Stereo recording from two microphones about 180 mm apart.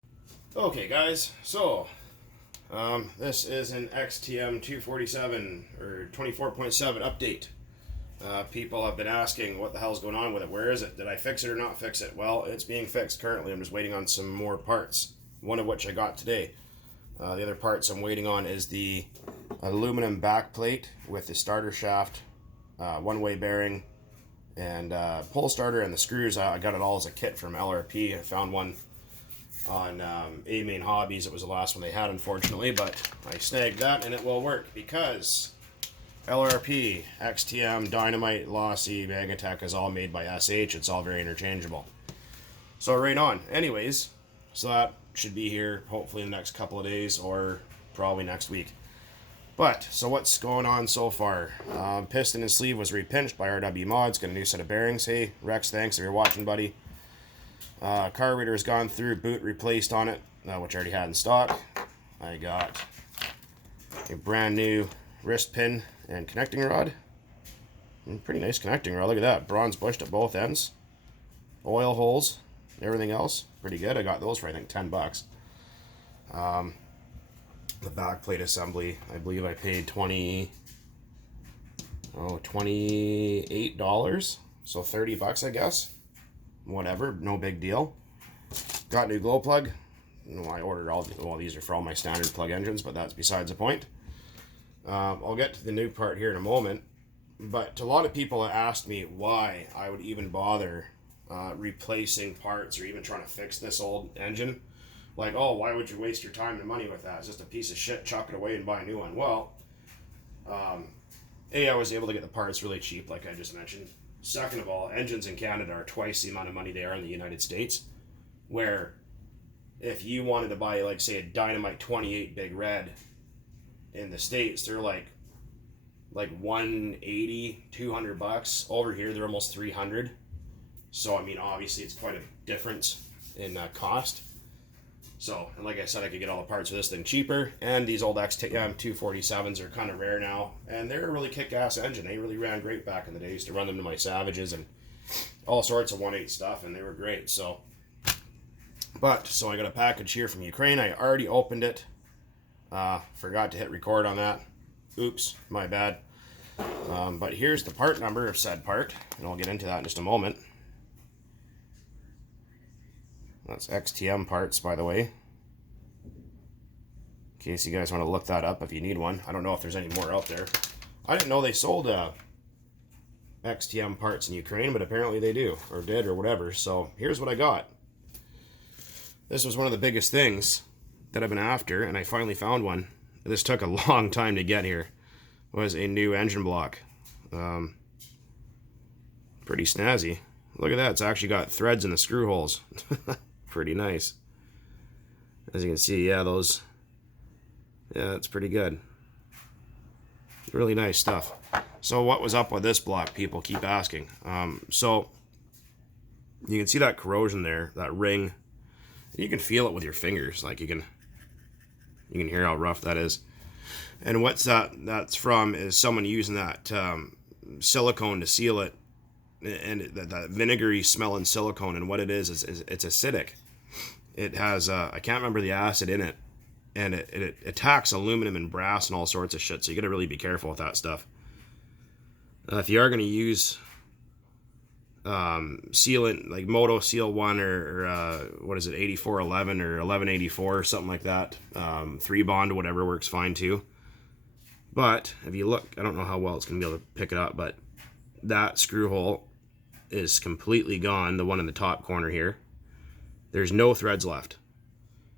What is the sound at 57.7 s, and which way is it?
Speech, 20° right (ahead or behind).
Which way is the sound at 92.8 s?
25° right (ahead or behind).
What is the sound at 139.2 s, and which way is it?
Speech, 30° right (ahead or behind).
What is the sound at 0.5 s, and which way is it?
Speech, 40° right (ahead or behind).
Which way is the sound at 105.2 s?
35° right (ahead or behind).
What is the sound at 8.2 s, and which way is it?
Speech, 30° right (ahead or behind).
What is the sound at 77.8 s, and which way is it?
Speech, 20° right (ahead or behind).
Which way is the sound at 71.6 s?
30° right (ahead or behind).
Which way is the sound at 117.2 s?
40° right (ahead or behind).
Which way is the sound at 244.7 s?
10° right (ahead or behind).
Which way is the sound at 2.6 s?
15° right (ahead or behind).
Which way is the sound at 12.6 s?
20° right (ahead or behind).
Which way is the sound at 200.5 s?
10° right (ahead or behind).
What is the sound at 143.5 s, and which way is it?
Speech, 30° right (ahead or behind).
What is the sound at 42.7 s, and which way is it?
Speech, 10° right (ahead or behind).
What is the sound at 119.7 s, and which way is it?
Speech, 35° right (ahead or behind).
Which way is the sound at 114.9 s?
50° right (ahead or behind).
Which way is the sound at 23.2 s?
20° right (ahead or behind).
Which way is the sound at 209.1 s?
10° right (ahead or behind).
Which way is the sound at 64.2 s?
20° right (ahead or behind).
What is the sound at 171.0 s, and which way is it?
Speech, 35° right (ahead or behind).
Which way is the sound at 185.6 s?
5° right (ahead or behind).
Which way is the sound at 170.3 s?
65° right (ahead or behind).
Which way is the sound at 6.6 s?
40° right (ahead or behind).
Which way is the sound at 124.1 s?
35° right (ahead or behind).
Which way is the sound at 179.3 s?
30° right (ahead or behind).